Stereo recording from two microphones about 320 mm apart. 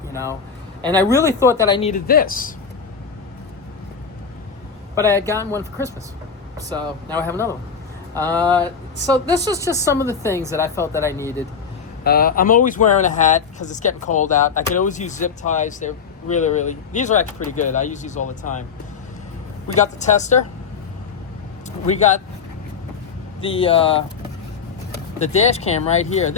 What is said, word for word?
you know, and I really thought that I needed this. But I had gotten one for Christmas, so now I have another one. Uh, so this is just some of the things that I felt that I needed. Uh, I'm always wearing a hat because it's getting cold out. I can always use zip ties. They're really, really, these are actually pretty good. I use these all the time. We got the tester. We got the uh, the dash cam right here.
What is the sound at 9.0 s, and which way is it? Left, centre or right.
Speech, centre.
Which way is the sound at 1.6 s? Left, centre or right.
Centre.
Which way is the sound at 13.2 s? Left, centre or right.
Left.